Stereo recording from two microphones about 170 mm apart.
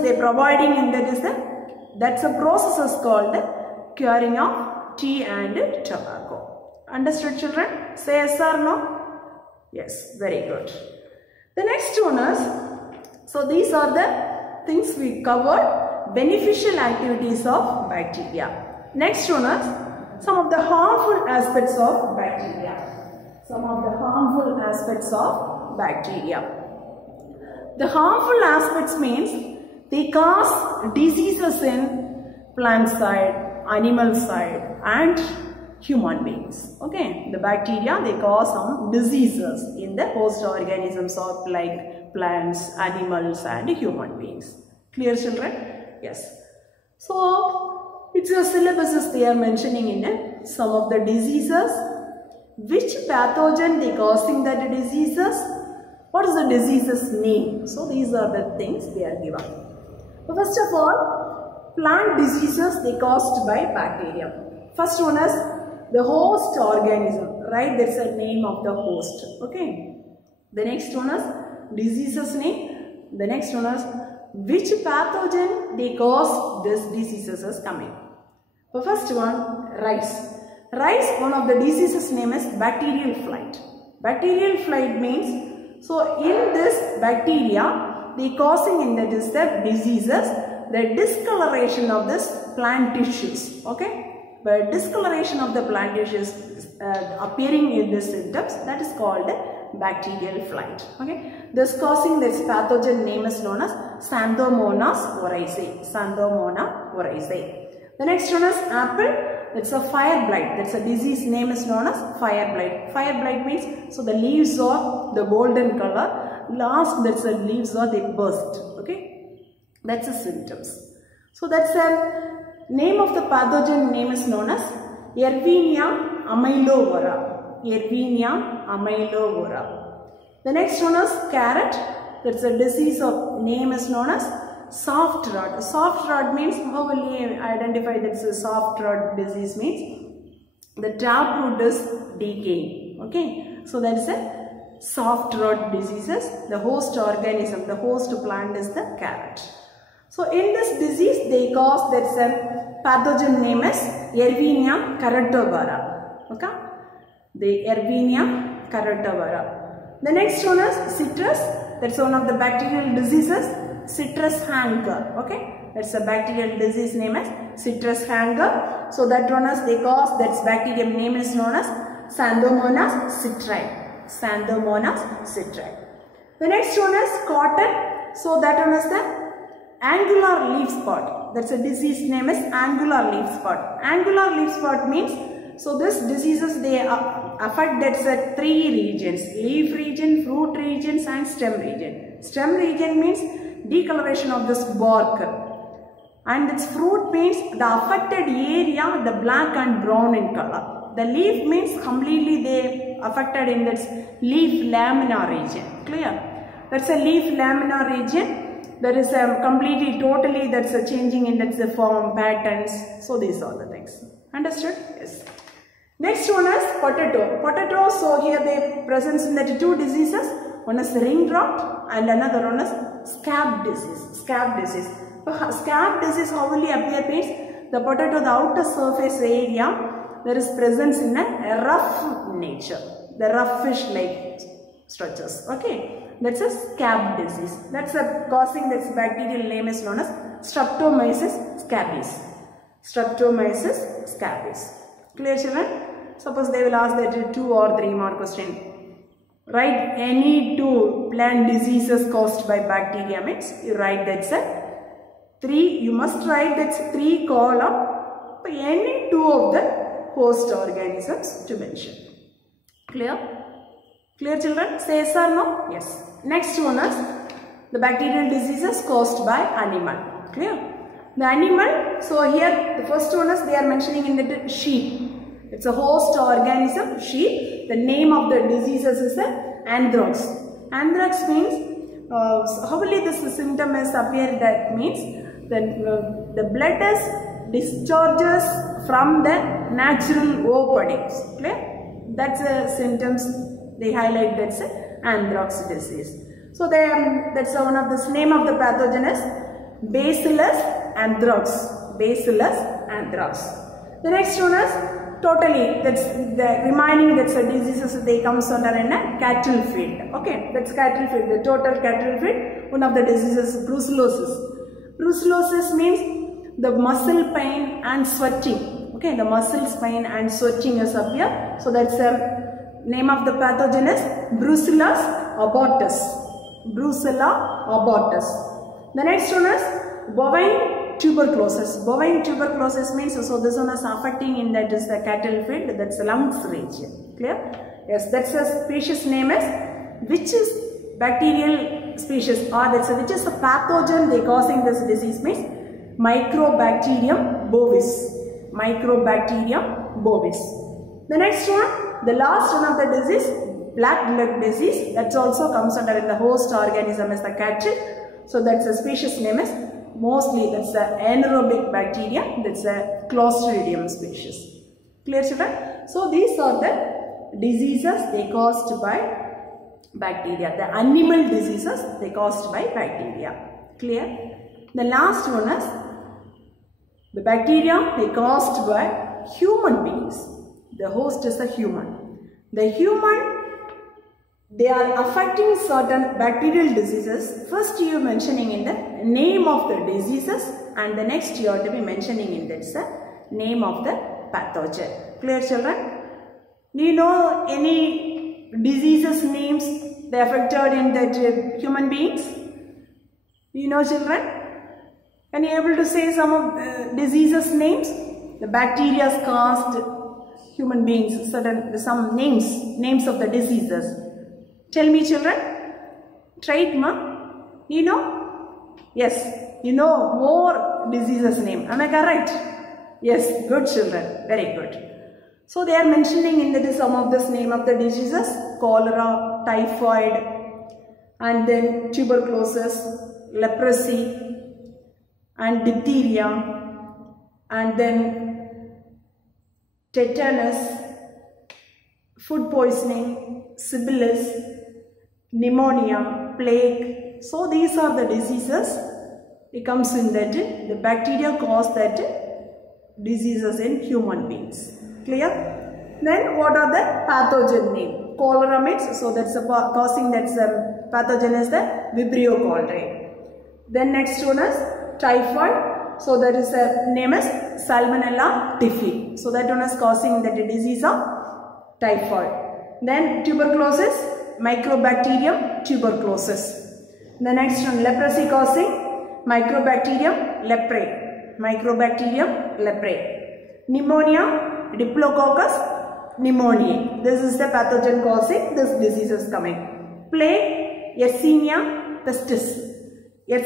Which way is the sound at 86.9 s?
15° right (ahead or behind).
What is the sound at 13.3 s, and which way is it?
A woman's voice, 15° right (ahead or behind).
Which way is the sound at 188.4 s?
10° right (ahead or behind).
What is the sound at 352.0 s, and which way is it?
A woman's voice, 10° right (ahead or behind).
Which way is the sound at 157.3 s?
20° right (ahead or behind).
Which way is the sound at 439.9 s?
10° right (ahead or behind).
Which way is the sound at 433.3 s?
15° right (ahead or behind).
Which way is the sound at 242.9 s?
10° right (ahead or behind).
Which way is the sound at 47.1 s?
10° right (ahead or behind).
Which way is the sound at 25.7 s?
15° right (ahead or behind).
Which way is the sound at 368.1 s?
20° right (ahead or behind).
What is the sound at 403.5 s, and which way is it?
A woman's voice, 15° right (ahead or behind).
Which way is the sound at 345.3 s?
10° right (ahead or behind).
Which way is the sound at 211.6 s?
10° right (ahead or behind).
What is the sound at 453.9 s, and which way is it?
A woman's voice, centre (ahead or behind).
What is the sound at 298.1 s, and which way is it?
A woman's voice, 15° right (ahead or behind).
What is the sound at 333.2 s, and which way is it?
A woman's voice, 15° right (ahead or behind).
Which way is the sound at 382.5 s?
20° right (ahead or behind).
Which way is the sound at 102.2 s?
15° right (ahead or behind).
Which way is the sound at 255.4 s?
10° right (ahead or behind).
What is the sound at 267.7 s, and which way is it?
A woman's voice, 15° right (ahead or behind).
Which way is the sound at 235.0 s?
10° right (ahead or behind).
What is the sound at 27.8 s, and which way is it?
A woman's voice, 5° right (ahead or behind).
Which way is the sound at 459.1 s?
15° right (ahead or behind).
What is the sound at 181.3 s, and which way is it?
A woman's voice, 15° right (ahead or behind).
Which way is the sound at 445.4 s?
10° right (ahead or behind).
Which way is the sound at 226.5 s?
20° right (ahead or behind).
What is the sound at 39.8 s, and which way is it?
A woman's voice, 10° right (ahead or behind).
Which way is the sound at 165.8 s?
15° right (ahead or behind).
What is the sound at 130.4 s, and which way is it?
A woman's voice, 15° right (ahead or behind).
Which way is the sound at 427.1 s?
10° right (ahead or behind).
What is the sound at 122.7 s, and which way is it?
A woman's voice, 20° right (ahead or behind).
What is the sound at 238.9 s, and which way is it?
A woman's voice, 15° right (ahead or behind).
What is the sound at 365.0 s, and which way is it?
A woman's voice, 15° right (ahead or behind).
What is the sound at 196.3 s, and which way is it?
A woman's voice, 15° right (ahead or behind).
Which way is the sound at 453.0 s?
15° right (ahead or behind).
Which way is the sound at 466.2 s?
10° right (ahead or behind).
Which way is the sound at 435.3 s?
15° right (ahead or behind).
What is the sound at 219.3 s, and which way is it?
A woman's voice, 15° right (ahead or behind).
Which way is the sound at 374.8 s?
20° right (ahead or behind).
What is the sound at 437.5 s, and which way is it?
A woman's voice, 10° right (ahead or behind).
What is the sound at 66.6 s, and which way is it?
A woman's voice, 15° right (ahead or behind).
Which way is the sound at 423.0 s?
10° right (ahead or behind).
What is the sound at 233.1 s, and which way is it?
A woman's voice, 15° right (ahead or behind).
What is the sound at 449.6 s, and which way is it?
A woman's voice, 15° right (ahead or behind).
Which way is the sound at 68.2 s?
15° right (ahead or behind).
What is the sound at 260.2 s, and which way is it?
A woman's voice, 15° right (ahead or behind).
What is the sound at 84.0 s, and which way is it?
A woman's voice, 10° right (ahead or behind).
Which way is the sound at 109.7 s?
20° right (ahead or behind).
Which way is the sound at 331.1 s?
20° right (ahead or behind).